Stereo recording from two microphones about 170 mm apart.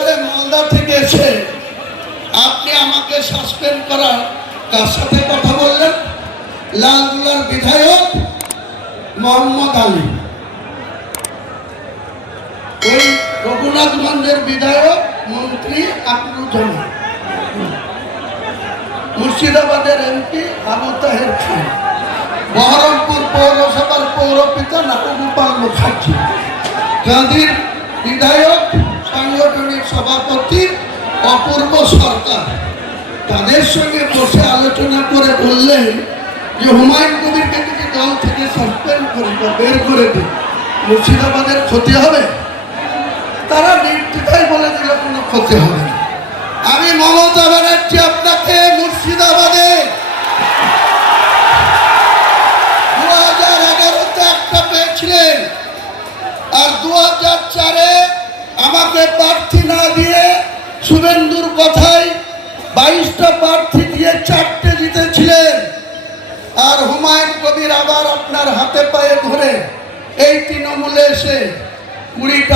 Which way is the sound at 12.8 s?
Centre (ahead or behind).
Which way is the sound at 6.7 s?
35° left (ahead or behind).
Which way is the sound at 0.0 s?
20° right (ahead or behind).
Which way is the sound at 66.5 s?
25° right (ahead or behind).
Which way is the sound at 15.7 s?
25° left (ahead or behind).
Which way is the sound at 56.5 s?
25° left (ahead or behind).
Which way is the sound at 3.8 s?
30° right (ahead or behind).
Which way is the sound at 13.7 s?
30° left (ahead or behind).